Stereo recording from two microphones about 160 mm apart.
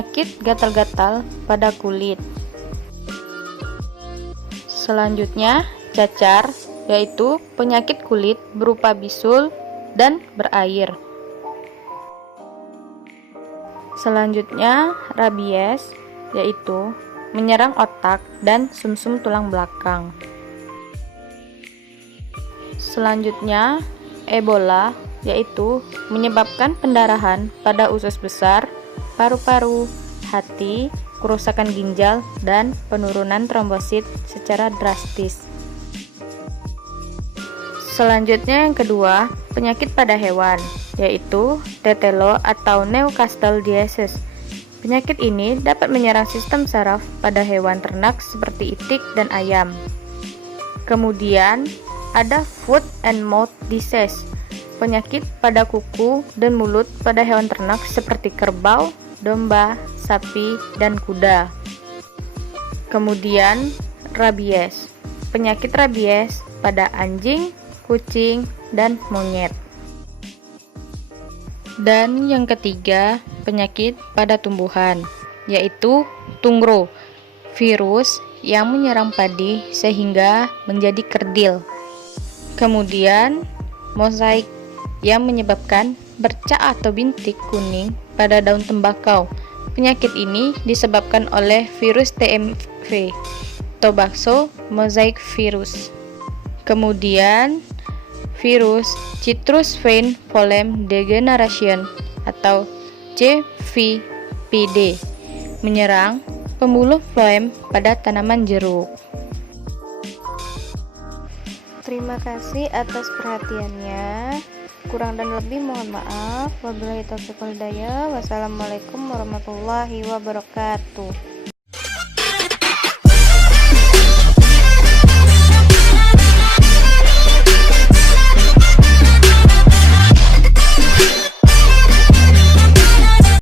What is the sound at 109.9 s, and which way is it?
Music, 5° right (ahead or behind).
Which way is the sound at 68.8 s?
35° right (ahead or behind).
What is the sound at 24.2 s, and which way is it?
Music, 35° right (ahead or behind).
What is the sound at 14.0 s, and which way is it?
Speech, 40° right (ahead or behind).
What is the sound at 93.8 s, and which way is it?
A woman's voice, 55° right (ahead or behind).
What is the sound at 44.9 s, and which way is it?
A woman's voice, 35° right (ahead or behind).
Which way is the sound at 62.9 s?
35° right (ahead or behind).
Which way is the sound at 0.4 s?
45° right (ahead or behind).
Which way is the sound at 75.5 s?
60° right (ahead or behind).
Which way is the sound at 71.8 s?
65° right (ahead or behind).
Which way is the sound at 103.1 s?
55° right (ahead or behind).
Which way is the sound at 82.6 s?
60° right (ahead or behind).